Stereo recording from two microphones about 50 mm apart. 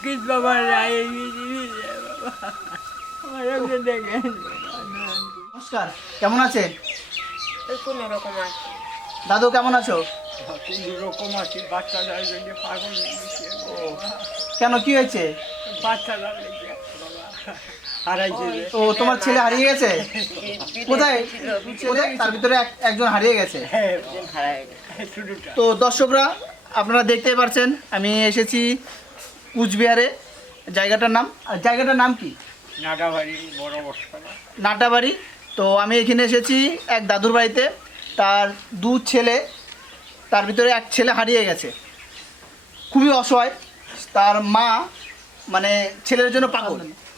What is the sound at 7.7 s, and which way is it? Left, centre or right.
Speech, centre.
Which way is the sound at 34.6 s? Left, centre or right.
Centre.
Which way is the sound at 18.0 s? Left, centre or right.
Centre.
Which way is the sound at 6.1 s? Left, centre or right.
Centre.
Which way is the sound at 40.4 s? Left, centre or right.
Left.